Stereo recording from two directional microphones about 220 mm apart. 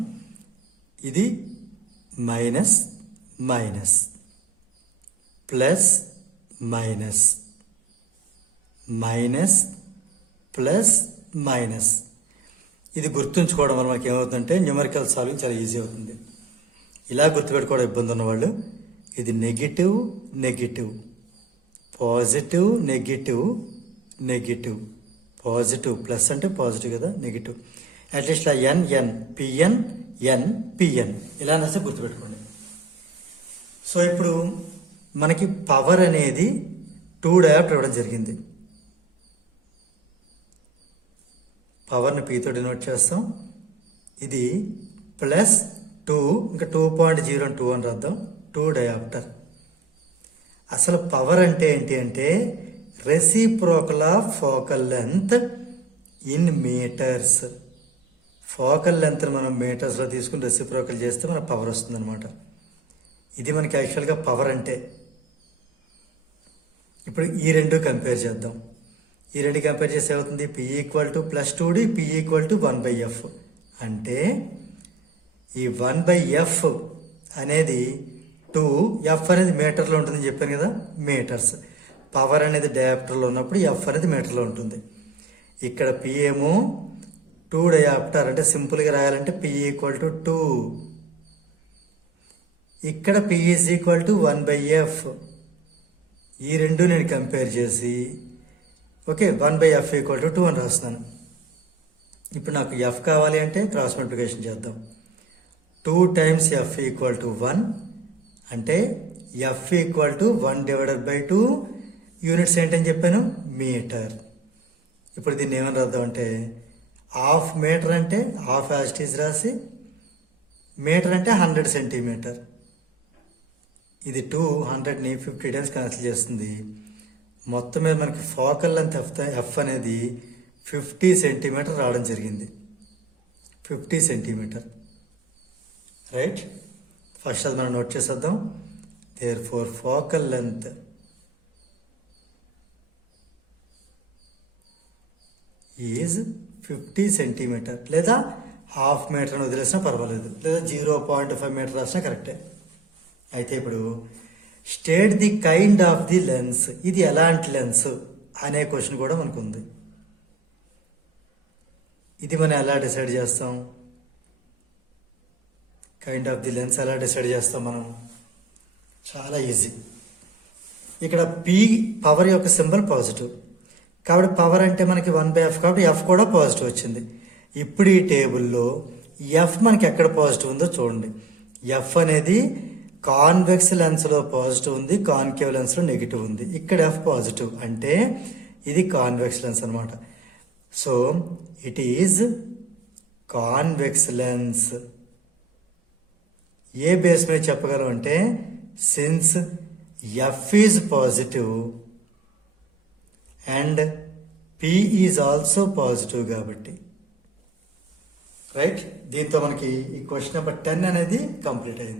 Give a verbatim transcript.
ఇది minus minus plus minus minus plus minus. ఇది గుర్తుంచుకోవడం వల్ల మనకి ఏమవుతుందంటే న్యూమరికల్ సాల్వింగ్ చాలా ఈజీ అవుతుంది. ఇలా గుర్తుపెట్టుకోవడం ఇబ్బంది ఉన్నవాళ్ళు ఇది negative negative positive negative negative positive plus అంటే పాజిటివ్ కదా నెగిటివ్ అట్లీస్ట్ ఇలా ఎన్ ఎన్ పిఎన్ ఎన్ పిఎన్ ఇలా అనేసి గుర్తుపెట్టుకోండి. సో ఇప్పుడు మనకి పవర్ అనేది టూ డయాప్టర్ ఇవ్వడం జరిగింది. పవర్ని పీతో డినోట్ చేస్తాం. ఇది ప్లస్ టూ ఇంకా టూ పాయింట్ జీరో టూ అని రాద్దాం. Two dioptre. అసలు పవర్ అంటే ఏంటి అంటే reciprocal of focal length in metres. Focal length మనం మీటర్స్లో తీసుకుని రెసిప్రోకల్ చేస్తే మనకు పవర్ వస్తుంది అనమాట. ఇది మనకి యాక్చువల్గా పవర్ అంటే. ఇప్పుడు ఈ రెండు కంపేర్ చేద్దాం. ఈ రెండు కంపేర్ చేస్తే అవుతుంది P equal to plus two D P equal to one by F. అంటే ఈ వన్ బై ఎఫ్ అనేది టూ, ఎఫ్ అనేది మీటర్లో ఉంటుందని చెప్పాను కదా, మీటర్స్. పవర్ అనేది డయాప్టర్లో ఉన్నప్పుడు ఎఫ్ అనేది మీటర్లో ఉంటుంది. ఇక్కడ పి ఏమో టూ డయాప్టర్ అంటే సింపుల్గా రాయాలంటే పి ఈక్వల్ టు టూ. ఇక్కడ P is equal to one by F. ఈ రెండు నేను కంపేర్ చేసి okay one by F equal to two అని రాస్తున్నాను. ఇప్పుడు నాకు ఎఫ్ కావాలి అంటే క్రాస్ మల్టిప్లికేషన్ చేద్దాం. Two times F equal to one అంటే F equal to one divided by two. Units ఏంటని చెప్పాను మీటర్. ఇప్పుడు దీన్ని ఏమని రాద్దాం అంటే హాఫ్ మీటర్ అంటే హాఫ్ యాస్టీస్ రాసి మీటర్ అంటే హండ్రెడ్ సెంటీమీటర్. ఇది టూ హండ్రెడ్ని ఫిఫ్టీ టైమ్స్ క్యాన్సిల్ చేస్తుంది. మొత్తం మీద మనకి ఫోకల్ లెంత్ ఎఫ్ ఎఫ్ అనేది ఫిఫ్టీ సెంటీమీటర్ రావడం జరిగింది. Fifty centimetre right. ఫస్ట్ అది మనం నోట్ చేసేద్దాం. There four focal length is fifty centimetre. లేదా హాఫ్ మీటర్ అని వదిలేసినా పర్వాలేదు, లేదా జీరో పాయింట్ ఫైవ్ మీటర్ రాసినా కరెక్టే. అయితే ఇప్పుడు state the kind of the lens. ఇది ఎలాంటి లెన్స్ అనే క్వశ్చన్ కూడా మనకు ఉంది. ఇది మనం ఎలా డిసైడ్ చేస్తాం? కైండ్ ఆఫ్ ది లెన్స్ ఎలా డిసైడ్ చేస్తాం మనం? చాలా ఈజీ. ఇక్కడ పి పవర్ యొక్క సింబల్ పాజిటివ్ కాబట్టి పవర్ అంటే మనకి వన్ బై ఎఫ్ కాబట్టి ఎఫ్ కూడా పాజిటివ్ వచ్చింది. ఇప్పుడు ఈ టేబుల్లో ఎఫ్ మనకి ఎక్కడ పాజిటివ్ ఉందో చూడండి. ఎఫ్ అనేది కాన్వెక్స్ లెన్స్లో పాజిటివ్ ఉంది, కాన్కేవ్ లెన్స్లో నెగిటివ్ ఉంది. ఇక్కడ ఎఫ్ పాజిటివ్ అంటే ఇది కాన్వెక్స్ లెన్స్ అనమాట. So it is convex lens. A base మీద చెప్పగలం అంటే since F is positive and P is also positive కాబట్టి రైట్. దీంతో మనకి ఈ క్వశ్చన్ నెంబర్ టెన్ అనేది కంప్లీట్ అయింది.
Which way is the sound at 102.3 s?
45° right (ahead or behind).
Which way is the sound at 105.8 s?
45° right (ahead or behind).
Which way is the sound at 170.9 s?
30° right (ahead or behind).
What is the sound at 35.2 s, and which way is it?
A man's voice, 50° right (ahead or behind).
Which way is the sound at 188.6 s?
40° right (ahead or behind).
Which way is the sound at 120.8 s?
45° right (ahead or behind).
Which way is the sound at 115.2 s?
45° right (ahead or behind).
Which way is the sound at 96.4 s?
45° right (ahead or behind).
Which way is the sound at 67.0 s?
45° right (ahead or behind).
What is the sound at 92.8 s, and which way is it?
A man's voice, 45° right (ahead or behind).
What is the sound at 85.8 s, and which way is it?
A man's voice, 45° right (ahead or behind).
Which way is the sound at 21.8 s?
40° right (ahead or behind).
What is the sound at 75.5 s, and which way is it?
A man's voice, 50° right (ahead or behind).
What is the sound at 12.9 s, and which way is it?
A man's voice, 35° right (ahead or behind).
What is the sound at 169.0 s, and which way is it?
Speech, 30° right (ahead or behind).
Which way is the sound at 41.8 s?
50° right (ahead or behind).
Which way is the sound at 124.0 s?
45° right (ahead or behind).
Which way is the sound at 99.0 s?
50° right (ahead or behind).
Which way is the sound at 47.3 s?
50° right (ahead or behind).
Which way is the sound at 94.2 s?
45° right (ahead or behind).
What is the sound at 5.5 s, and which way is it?
A man's voice, 35° right (ahead or behind).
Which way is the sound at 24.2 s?
35° right (ahead or behind).